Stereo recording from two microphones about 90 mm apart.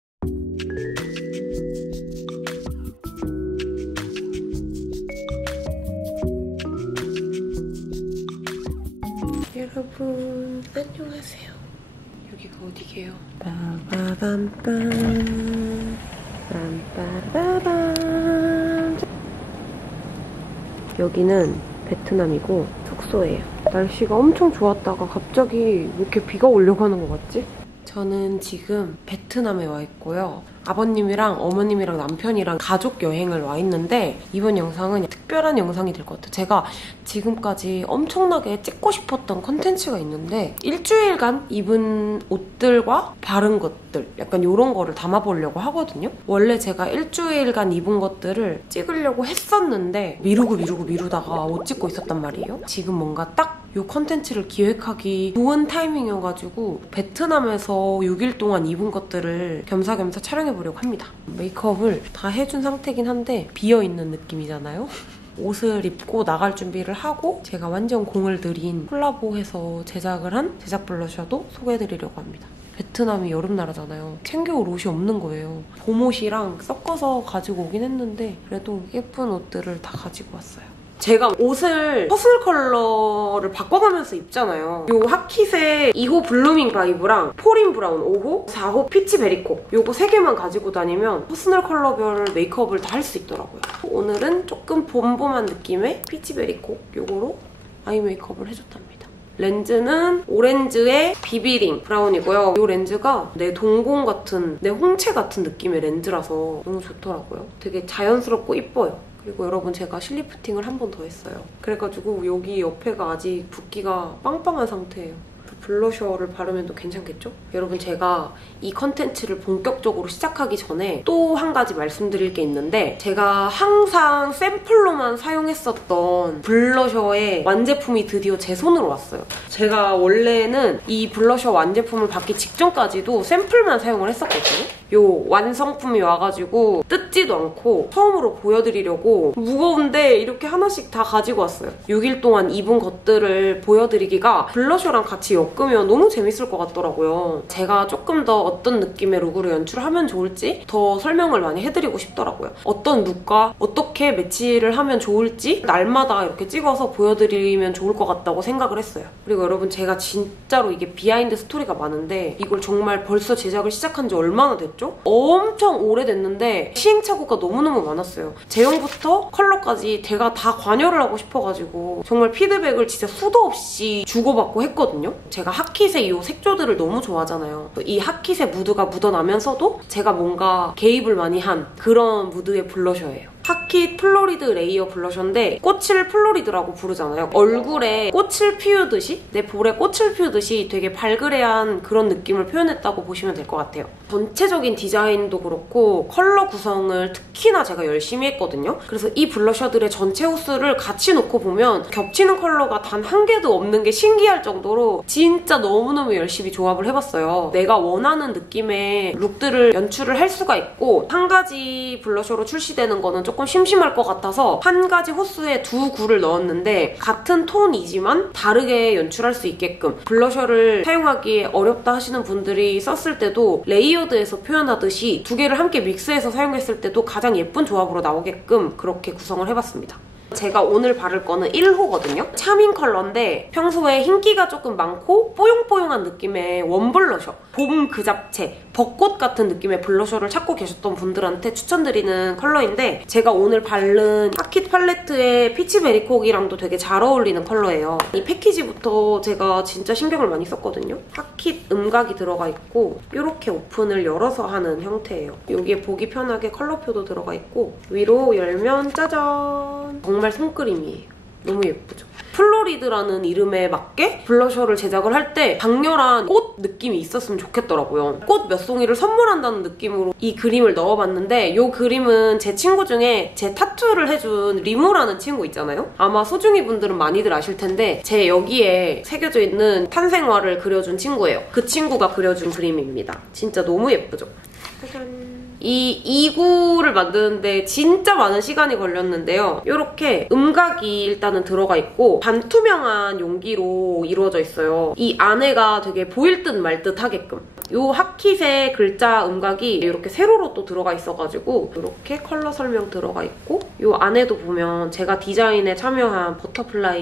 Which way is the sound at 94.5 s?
Centre (ahead or behind).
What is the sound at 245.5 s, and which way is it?
Speech, 15° right (ahead or behind).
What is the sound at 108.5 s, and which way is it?
Speech, centre (ahead or behind).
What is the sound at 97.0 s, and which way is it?
Speech, 20° left (ahead or behind).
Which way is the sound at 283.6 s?
5° right (ahead or behind).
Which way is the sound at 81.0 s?
5° right (ahead or behind).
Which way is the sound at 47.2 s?
10° right (ahead or behind).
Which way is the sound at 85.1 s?
10° right (ahead or behind).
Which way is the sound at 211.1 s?
Centre (ahead or behind).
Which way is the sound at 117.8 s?
5° right (ahead or behind).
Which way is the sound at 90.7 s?
Centre (ahead or behind).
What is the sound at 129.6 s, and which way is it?
Speech, 20° left (ahead or behind).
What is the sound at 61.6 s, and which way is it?
A woman's voice, 10° right (ahead or behind).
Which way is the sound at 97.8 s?
5° left (ahead or behind).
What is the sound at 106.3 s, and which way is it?
A woman's voice, 20° left (ahead or behind).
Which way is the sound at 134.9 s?
5° right (ahead or behind).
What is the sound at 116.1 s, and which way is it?
Speech, 5° left (ahead or behind).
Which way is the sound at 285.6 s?
10° right (ahead or behind).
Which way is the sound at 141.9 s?
Centre (ahead or behind).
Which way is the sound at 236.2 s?
Centre (ahead or behind).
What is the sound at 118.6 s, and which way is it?
Speech, centre (ahead or behind).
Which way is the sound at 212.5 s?
5° left (ahead or behind).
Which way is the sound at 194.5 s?
Centre (ahead or behind).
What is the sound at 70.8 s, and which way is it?
Speech, centre (ahead or behind).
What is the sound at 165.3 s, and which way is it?
Speech, 5° right (ahead or behind).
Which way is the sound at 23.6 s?
20° right (ahead or behind).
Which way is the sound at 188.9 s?
Centre (ahead or behind).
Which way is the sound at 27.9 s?
Centre (ahead or behind).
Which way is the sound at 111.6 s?
Centre (ahead or behind).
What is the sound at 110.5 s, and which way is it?
A woman's voice, 15° left (ahead or behind).